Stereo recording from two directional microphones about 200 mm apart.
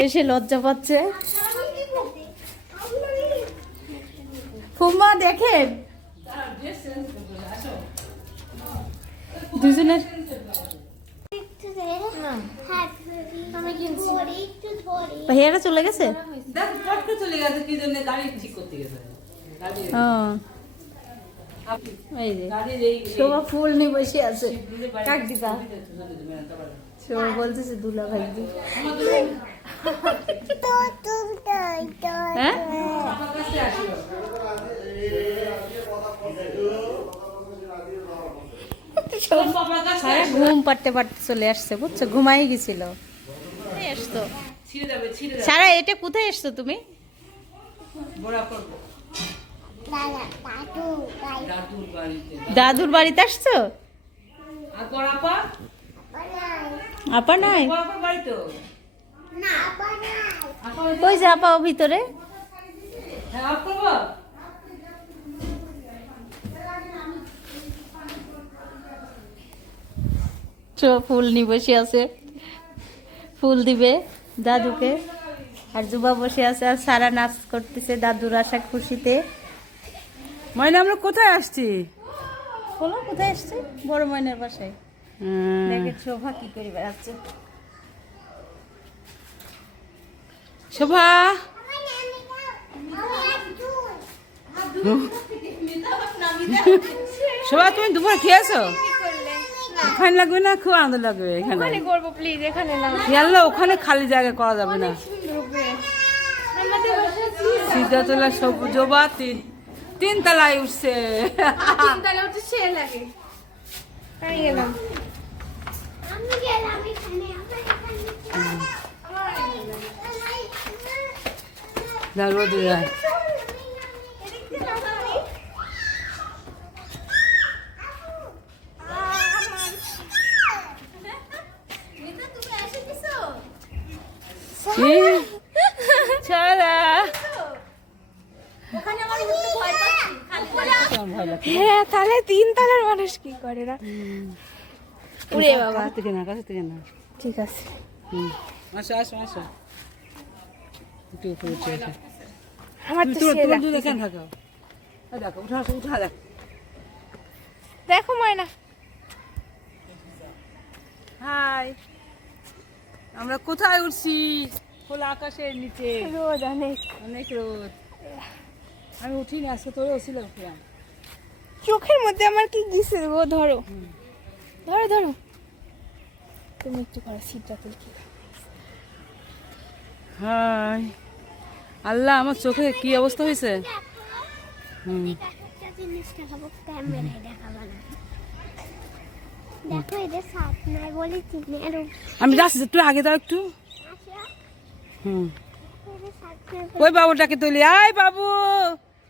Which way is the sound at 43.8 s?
Centre (ahead or behind).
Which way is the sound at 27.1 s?
15° left (ahead or behind).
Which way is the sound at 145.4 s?
25° right (ahead or behind).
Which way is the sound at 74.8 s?
15° left (ahead or behind).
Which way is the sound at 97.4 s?
5° left (ahead or behind).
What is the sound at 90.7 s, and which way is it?
A woman's voice, centre (ahead or behind).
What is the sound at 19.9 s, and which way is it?
A woman's voice, 20° left (ahead or behind).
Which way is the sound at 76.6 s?
5° right (ahead or behind).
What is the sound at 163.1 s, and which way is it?
Speech, 10° left (ahead or behind).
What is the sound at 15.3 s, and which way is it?
A woman's voice, 25° left (ahead or behind).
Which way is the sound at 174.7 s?
30° right (ahead or behind).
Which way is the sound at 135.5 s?
35° right (ahead or behind).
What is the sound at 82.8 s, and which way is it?
A woman's voice, 15° left (ahead or behind).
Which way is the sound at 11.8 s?
25° left (ahead or behind).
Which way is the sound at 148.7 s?
55° right (ahead or behind).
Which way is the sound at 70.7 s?
25° right (ahead or behind).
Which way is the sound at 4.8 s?
15° right (ahead or behind).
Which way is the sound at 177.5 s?
20° right (ahead or behind).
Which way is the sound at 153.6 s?
30° left (ahead or behind).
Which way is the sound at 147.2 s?
15° right (ahead or behind).